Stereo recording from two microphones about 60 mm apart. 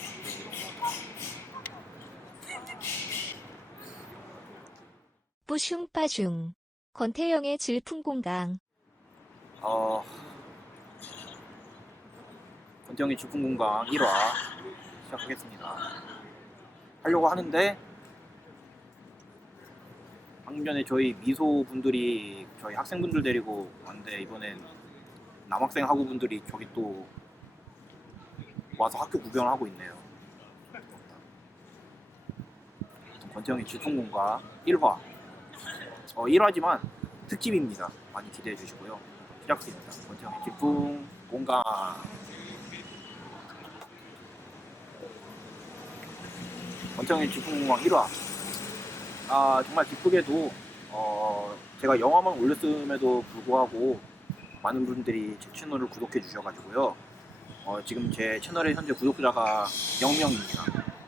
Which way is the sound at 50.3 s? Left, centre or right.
Left.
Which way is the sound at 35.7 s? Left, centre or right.
Left.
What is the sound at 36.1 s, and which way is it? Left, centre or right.
Speech, centre.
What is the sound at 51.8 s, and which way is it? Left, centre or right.
Speech, centre.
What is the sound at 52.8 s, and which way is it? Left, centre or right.
Speech, centre.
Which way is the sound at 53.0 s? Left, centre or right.
Left.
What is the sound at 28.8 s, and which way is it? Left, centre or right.
Speech, centre.